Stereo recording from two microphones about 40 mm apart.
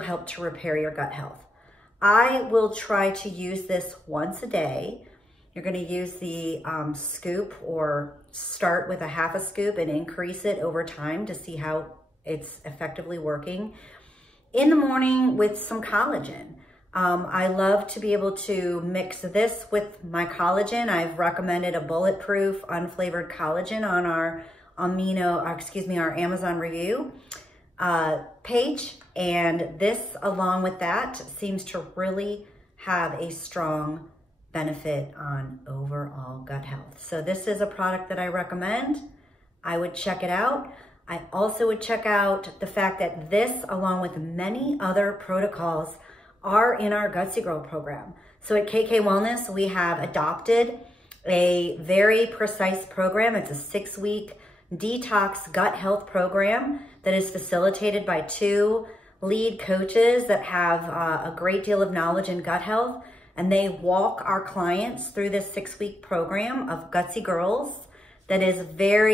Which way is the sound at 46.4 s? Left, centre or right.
Left.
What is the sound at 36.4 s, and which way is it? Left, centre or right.
Speech, left.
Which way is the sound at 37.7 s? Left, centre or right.
Left.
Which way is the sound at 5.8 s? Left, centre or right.
Left.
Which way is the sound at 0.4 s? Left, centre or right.
Centre.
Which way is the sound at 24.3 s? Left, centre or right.
Left.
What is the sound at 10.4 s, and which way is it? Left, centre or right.
Speech, centre.